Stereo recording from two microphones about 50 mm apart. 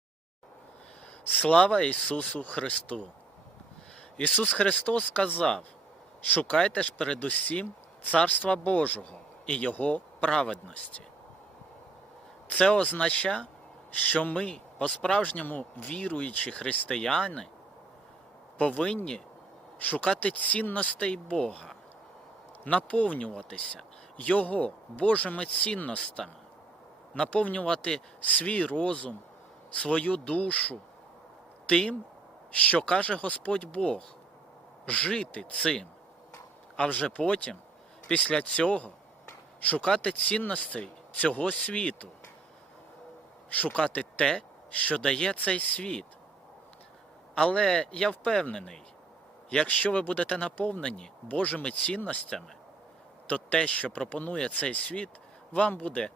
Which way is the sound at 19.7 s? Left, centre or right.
Left.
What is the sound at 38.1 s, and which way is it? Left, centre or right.
Speech, left.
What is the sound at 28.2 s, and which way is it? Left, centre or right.
Speech, left.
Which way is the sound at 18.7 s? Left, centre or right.
Centre.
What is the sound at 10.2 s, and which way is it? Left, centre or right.
Speech, centre.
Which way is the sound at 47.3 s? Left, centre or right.
Centre.